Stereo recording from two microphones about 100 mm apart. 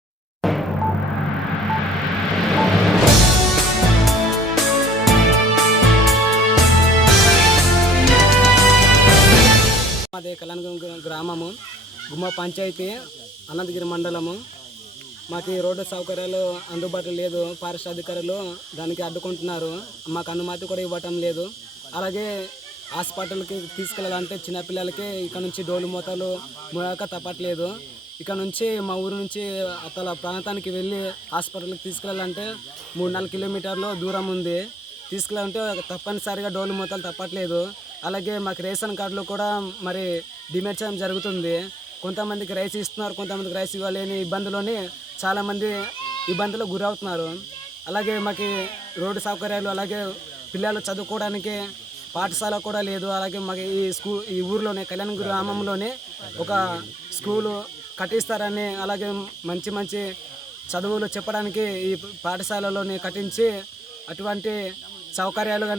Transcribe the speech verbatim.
మాదే కళ్యాణ్ గ్రామము, గుమ్మ పంచాయతీ, అనంతగిరి మండలము. మాకు ఈ రోడ్డు సౌకర్యాలు అందుబాటులో లేదు. ఫారెస్ట్ అధికారులు దానికి అడ్డుకుంటున్నారు. మాకు అనుమతి కూడా ఇవ్వటం లేదు. అలాగే హాస్పిటల్కి తీసుకెళ్ళాలంటే చిన్నపిల్లలకి ఇక్కడ నుంచి డోలు మూతలు మోయక తప్పట్లేదు. ఇక్కడ నుంచి మా ఊరు నుంచి అతల ప్రాంతానికి వెళ్ళి హాస్పిటల్కి తీసుకెళ్ళాలంటే మూడు నాలుగు కిలోమీటర్లు దూరం ఉంది. తీసుకెళ్ళాలంటే తప్పనిసరిగా డోలు మూతలు తప్పట్లేదు. అలాగే మాకు రేషన్ కార్డులు కూడా మరి డిమాండ్ చేయడం జరుగుతుంది. కొంతమందికి రైస్ ఇస్తున్నారు, కొంతమందికి రైస్ ఇవ్వలేని ఇబ్బందులోని చాలామంది ఇబ్బందులకు గురవుతున్నారు. అలాగే మాకు రోడ్డు సౌకర్యాలు, అలాగే పిల్లలు చదువుకోవడానికి పాఠశాల కూడా లేదు. అలాగే మాకు ఈ స్కూ ఈ ఊరిలోనే కళ్యాణ గ్రామంలోనే ఒక స్కూలు కట్టిస్తారని, అలాగే మంచి మంచి చదువులు చెప్పడానికి ఈ పాఠశాలలోని కట్టించి అటువంటి సౌకర్యాలు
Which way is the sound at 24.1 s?
65° left (ahead or behind).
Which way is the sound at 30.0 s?
15° left (ahead or behind).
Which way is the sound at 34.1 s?
Centre (ahead or behind).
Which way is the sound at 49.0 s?
5° right (ahead or behind).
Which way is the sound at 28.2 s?
20° left (ahead or behind).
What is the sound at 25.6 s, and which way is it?
Speech, 25° left (ahead or behind).